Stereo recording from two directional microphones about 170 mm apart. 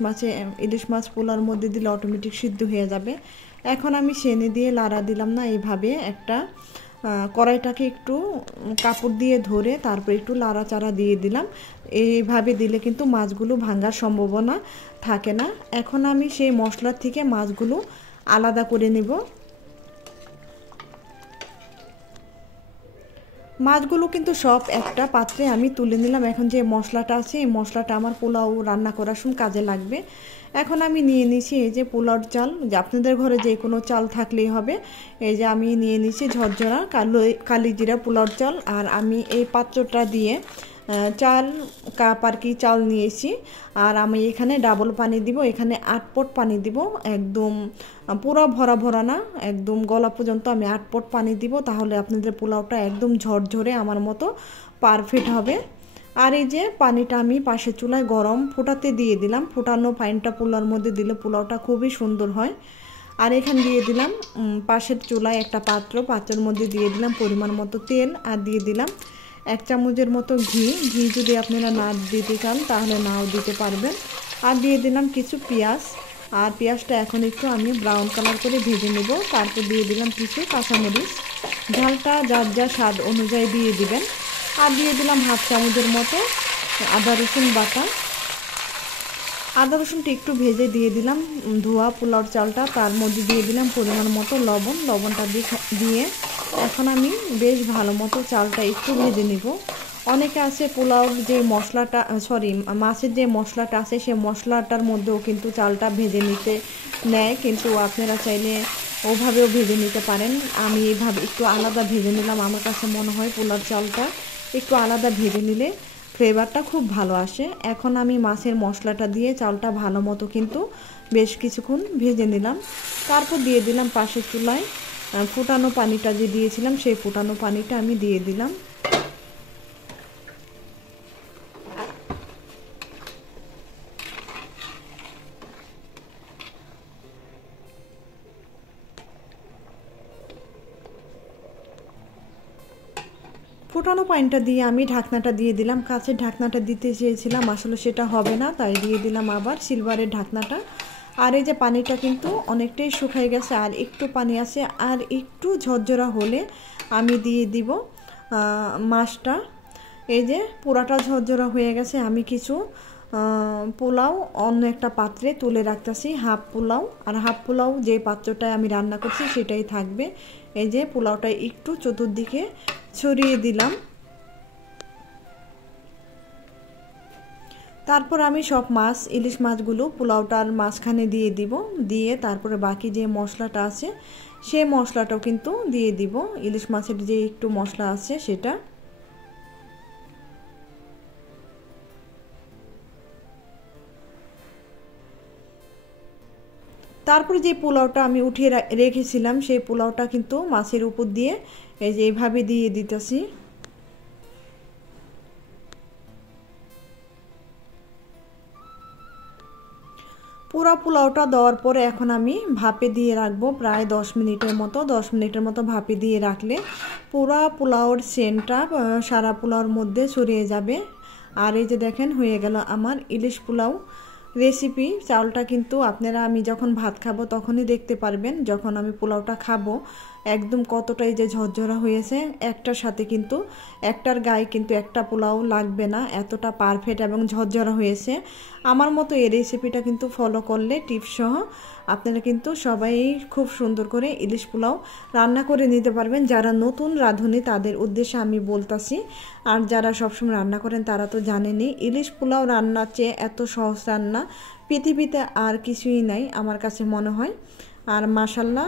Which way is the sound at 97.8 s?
45° left (ahead or behind).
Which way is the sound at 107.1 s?
45° left (ahead or behind).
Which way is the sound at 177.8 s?
40° left (ahead or behind).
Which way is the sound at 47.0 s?
40° left (ahead or behind).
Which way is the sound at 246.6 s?
35° left (ahead or behind).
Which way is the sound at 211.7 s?
40° left (ahead or behind).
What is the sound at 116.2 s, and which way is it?
A woman's voice, 45° left (ahead or behind).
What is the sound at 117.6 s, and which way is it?
Speech, 40° left (ahead or behind).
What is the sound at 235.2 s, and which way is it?
A woman's voice, 40° left (ahead or behind).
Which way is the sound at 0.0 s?
45° left (ahead or behind).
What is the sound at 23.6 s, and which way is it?
A woman's voice, 45° left (ahead or behind).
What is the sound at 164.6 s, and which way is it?
A woman's voice, 40° left (ahead or behind).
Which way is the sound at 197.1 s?
40° left (ahead or behind).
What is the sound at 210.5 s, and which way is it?
A woman's voice, 40° left (ahead or behind).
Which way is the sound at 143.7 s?
40° left (ahead or behind).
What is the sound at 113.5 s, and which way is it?
Frying, 40° left (ahead or behind).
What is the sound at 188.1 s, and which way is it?
A woman's voice, 40° left (ahead or behind).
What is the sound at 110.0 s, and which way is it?
A woman's voice, 45° left (ahead or behind).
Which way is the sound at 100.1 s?
45° left (ahead or behind).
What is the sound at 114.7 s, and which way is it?
A woman's voice, 45° left (ahead or behind).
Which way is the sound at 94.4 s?
40° left (ahead or behind).